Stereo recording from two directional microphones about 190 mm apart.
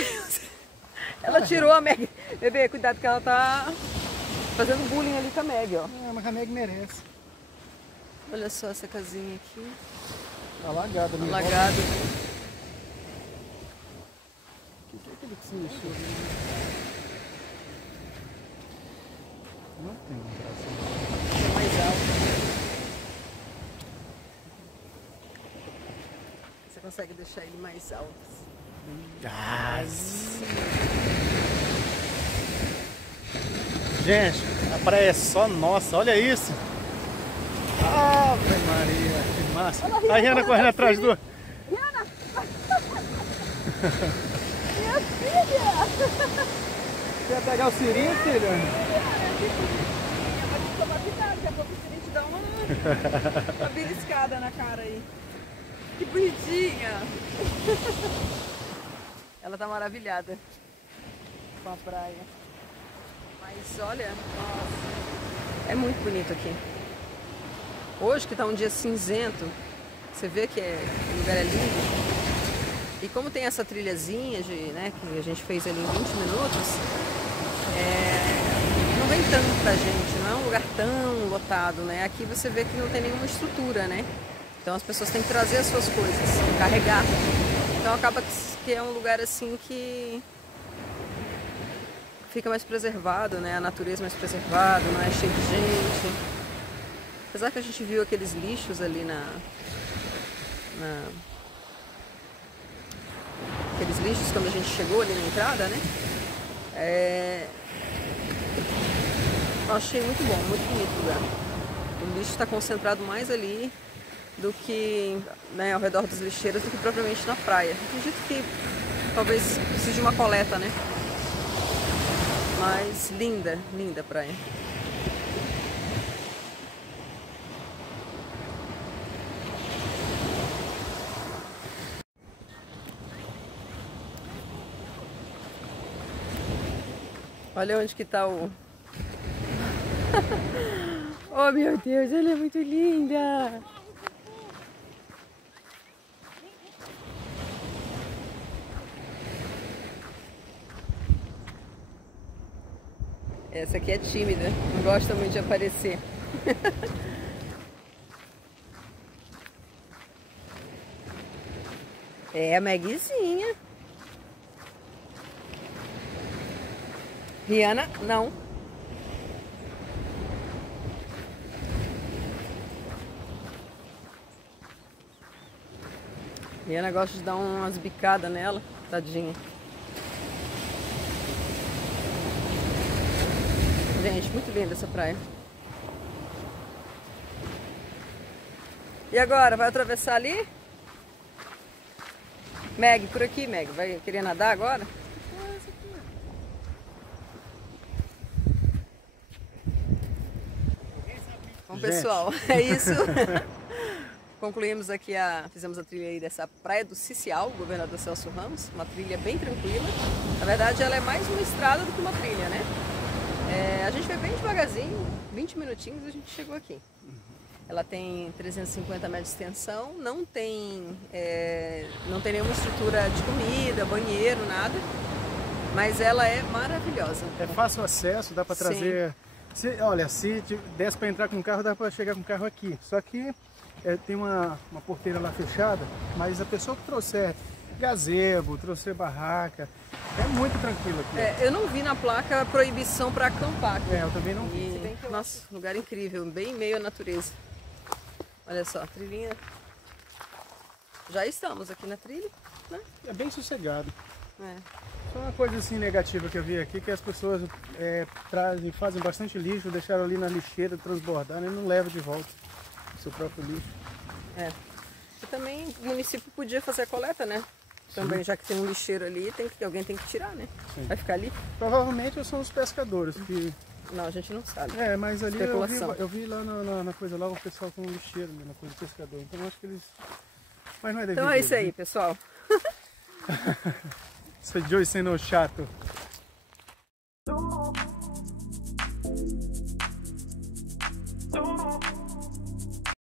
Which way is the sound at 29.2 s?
Centre (ahead or behind).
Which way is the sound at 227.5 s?
10° left (ahead or behind).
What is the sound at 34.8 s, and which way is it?
Speech, centre (ahead or behind).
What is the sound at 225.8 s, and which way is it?
Speech, centre (ahead or behind).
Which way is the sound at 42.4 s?
60° left (ahead or behind).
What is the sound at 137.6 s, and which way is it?
Speech, 5° left (ahead or behind).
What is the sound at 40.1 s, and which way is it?
Speech, centre (ahead or behind).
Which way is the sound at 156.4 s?
5° left (ahead or behind).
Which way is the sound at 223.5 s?
Centre (ahead or behind).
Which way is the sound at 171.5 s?
55° right (ahead or behind).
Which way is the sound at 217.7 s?
5° right (ahead or behind).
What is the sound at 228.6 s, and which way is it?
Speech, centre (ahead or behind).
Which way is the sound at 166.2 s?
55° right (ahead or behind).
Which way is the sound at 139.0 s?
55° right (ahead or behind).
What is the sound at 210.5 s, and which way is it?
Speech, centre (ahead or behind).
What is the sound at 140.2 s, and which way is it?
Speech, 10° left (ahead or behind).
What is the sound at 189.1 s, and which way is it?
Speech, 10° left (ahead or behind).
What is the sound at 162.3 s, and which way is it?
Speech, 10° left (ahead or behind).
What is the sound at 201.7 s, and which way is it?
Speech, 5° left (ahead or behind).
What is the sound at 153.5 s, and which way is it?
Speech, 5° left (ahead or behind).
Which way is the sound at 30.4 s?
55° left (ahead or behind).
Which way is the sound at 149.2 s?
55° right (ahead or behind).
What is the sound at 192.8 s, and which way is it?
Speech, 10° left (ahead or behind).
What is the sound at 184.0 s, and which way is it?
Speech, 5° left (ahead or behind).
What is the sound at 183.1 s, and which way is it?
Waves, 60° right (ahead or behind).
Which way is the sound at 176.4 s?
5° left (ahead or behind).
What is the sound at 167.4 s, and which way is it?
Speech, 5° left (ahead or behind).